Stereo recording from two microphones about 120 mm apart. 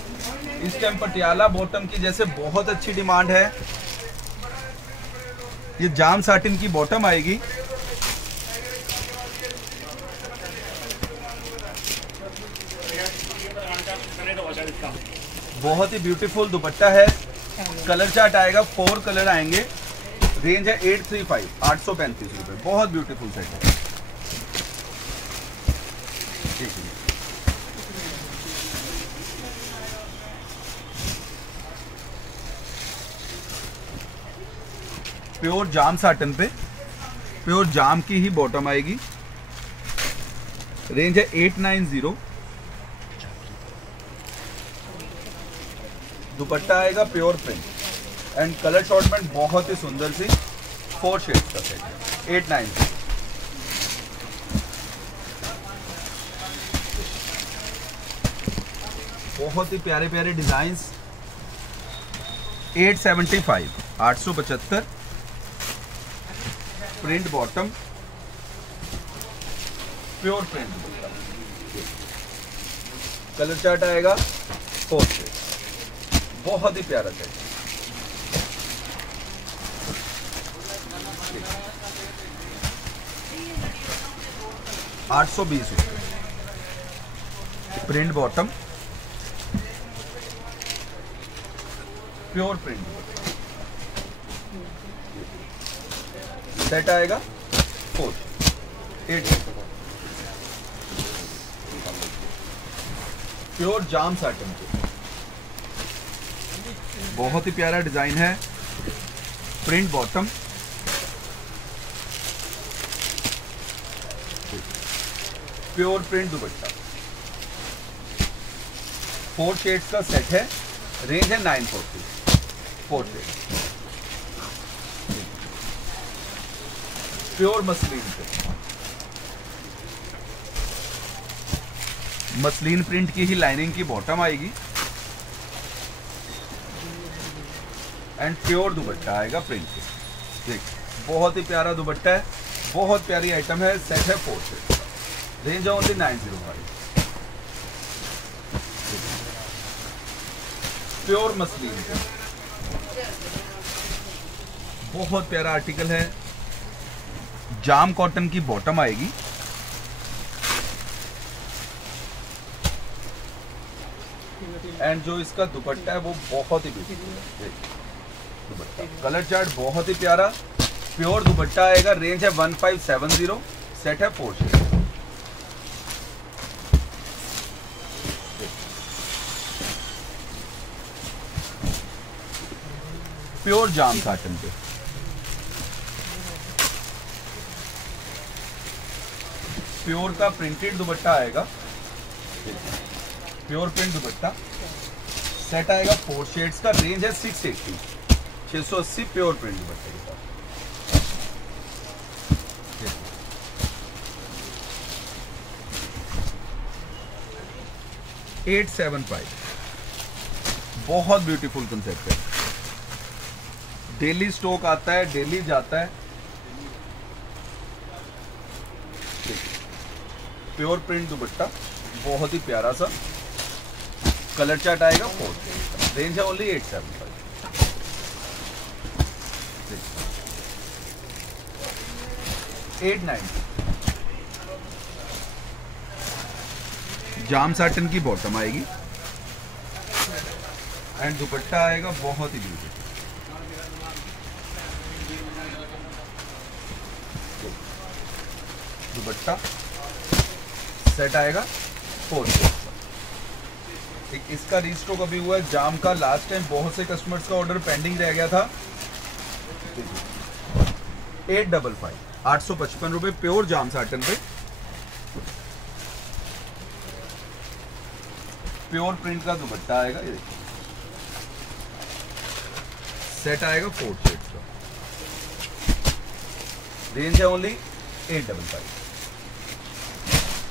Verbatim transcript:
इस time Patiala bottom की जैसे बहुत अच्छी डिमांड है। ये जाम साटिन की बॉटम आएगी। बहुत ही ब्यूटीफुल दुपट्टा है। कलर चार्ट आएगा, फोर कलर आएंगे। रेंज है एट थ्री फाइव, आठ सौ पैंतीस रुपए। बहुत ब्यूटीफुल सेट है। प्योर जाम साटन पे प्योर जाम की ही बॉटम आएगी। रेंज है एट नाइन जीरो। दुपट्टा आएगा प्योर प्रिंट एंड कलर शॉर्टमेंट बहुत ही सुंदर सी फोर शेड्स का सेट है। Eight nine zero. बहुत ही प्यारे प्यारे डिजाइन्स। एट सेवेंटी फाइव, आठ सौ पचहत्तर। Print bottom, pure print bottom. Colour chart आएगा फोर शेड। बहुत ही प्यारा सेट। आठ सौ बीस रुपये। Print bottom, pure print set आएगा फोर एट। प्योर जाम साटन के बहुत ही प्यारा डिजाइन है। प्रिंट बॉटम, प्योर प्रिंट दुपट्टा। फोर शेड्स का सेट है। रेंज है nine forty. Four shade pure muslin पे मसलिन प्रिंट की ही लाइनिंग की बॉटम आएगी एंड प्योर दुपट्टा आएगा प्रिंट के। देख बहुत ही प्यारा दुपट्टा है। बहुत प्यारी आइटम है। सेट है फोर शेड। रेंज है only nine zero five. Pure muslin बहुत प्यारा आर्टिकल है। जाम कॉटन की बॉटम आएगी। एंड जो इसका दुपट्टा है वो बहुत ही ब्यूटीफुल है। दुपट्टा कलर चार्ट बहुत ही प्यारा। प्योर दुपट्टा आएगा। रेंज है one five seven zero. Set है फोर शेड। प्योर जाम साटन पे प्योर का प्रिंटेड दुपट्टा आएगा। प्योर प्रिंट दुपट्टा सेट आएगा फोर शेड्स का। रेंज है सिक्स एट्टी, छह सौ अस्सी। प्योर प्रिंट दुपट्टे के साथ एट सेवन फाइव। बहुत ब्यूटीफुल कंसेप्ट है। डेली स्टॉक आता है, डेली जाता है। प्योर प्रिंट दुपट्टा बहुत ही प्यारा सा। कलर चार्ट आएगा फोर। रेंज है only eight seven five. Eight ninety. जाम साटन की बॉटम आएगी एंड दुपट्टा आएगा बहुत ही ब्यूटीफुल। दुपट्टा सेट आएगा फोर। एक इसका रीस्टॉक अभी हुआ है जाम का। लास्ट टाइम बहुत से कस्टमर्स का ऑर्डर पेंडिंग रह गया था। एट डबल फाइव, आठ सौ पचपन रुपए। प्योर जाम साटन पे प्योर प्रिंट का दुपट्टा आएगा। ये देखिए सेट आएगा फोर शेड्स का। रेंज है ओनली एट डबल फाइव।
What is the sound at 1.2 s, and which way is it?
Speech, 10° left (ahead or behind).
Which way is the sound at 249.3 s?
25° left (ahead or behind).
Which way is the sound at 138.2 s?
20° left (ahead or behind).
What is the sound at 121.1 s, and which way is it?
Speech, 10° left (ahead or behind).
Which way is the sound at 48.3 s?
20° left (ahead or behind).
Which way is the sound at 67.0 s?
15° left (ahead or behind).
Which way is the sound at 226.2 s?
10° left (ahead or behind).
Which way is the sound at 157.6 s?
5° right (ahead or behind).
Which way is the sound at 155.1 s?
10° left (ahead or behind).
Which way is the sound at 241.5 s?
15° left (ahead or behind).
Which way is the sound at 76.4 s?
15° left (ahead or behind).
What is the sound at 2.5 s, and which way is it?
Speech, 25° left (ahead or behind).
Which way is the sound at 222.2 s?
20° left (ahead or behind).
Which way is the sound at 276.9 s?
15° left (ahead or behind).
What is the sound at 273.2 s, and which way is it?
Speech, 10° left (ahead or behind).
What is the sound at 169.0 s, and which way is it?
Speech, 20° left (ahead or behind).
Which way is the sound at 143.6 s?
35° left (ahead or behind).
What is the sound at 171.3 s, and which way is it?
Speech, 10° left (ahead or behind).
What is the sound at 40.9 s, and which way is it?
Speech, 15° left (ahead or behind).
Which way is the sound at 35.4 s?
20° left (ahead or behind).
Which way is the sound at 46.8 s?
15° left (ahead or behind).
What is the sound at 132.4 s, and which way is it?
Speech, 20° left (ahead or behind).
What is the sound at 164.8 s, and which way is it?
Speech, 5° left (ahead or behind).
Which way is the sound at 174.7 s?
25° left (ahead or behind).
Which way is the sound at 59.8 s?
35° left (ahead or behind).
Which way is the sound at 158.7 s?
10° left (ahead or behind).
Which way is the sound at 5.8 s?
25° left (ahead or behind).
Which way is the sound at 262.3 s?
30° left (ahead or behind).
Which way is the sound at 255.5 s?
40° left (ahead or behind).